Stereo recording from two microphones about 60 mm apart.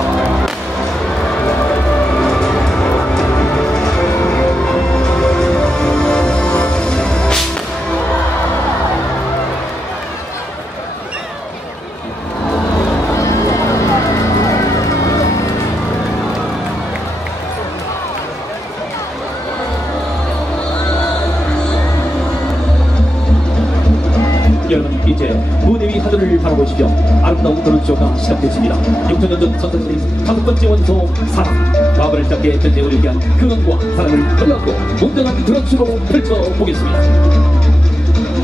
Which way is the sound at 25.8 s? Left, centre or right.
Left.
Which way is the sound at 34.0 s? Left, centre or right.
Left.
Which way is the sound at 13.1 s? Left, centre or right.
Left.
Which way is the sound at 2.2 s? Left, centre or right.
Centre.